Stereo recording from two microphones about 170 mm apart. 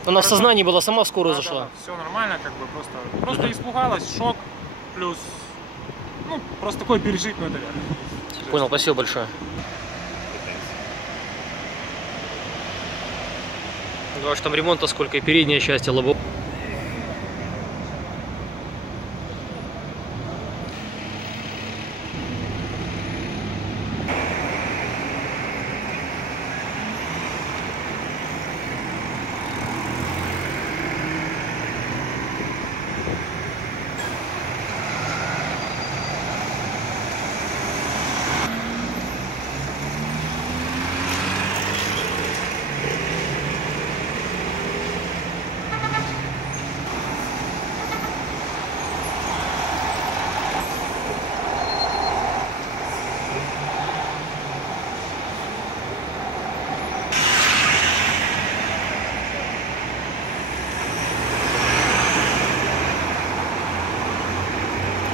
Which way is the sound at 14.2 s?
Centre (ahead or behind).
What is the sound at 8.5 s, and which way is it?
Speech, 30° right (ahead or behind).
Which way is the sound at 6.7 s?
5° right (ahead or behind).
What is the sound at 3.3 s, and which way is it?
Speech, 5° right (ahead or behind).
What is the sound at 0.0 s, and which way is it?
Speech, 50° right (ahead or behind).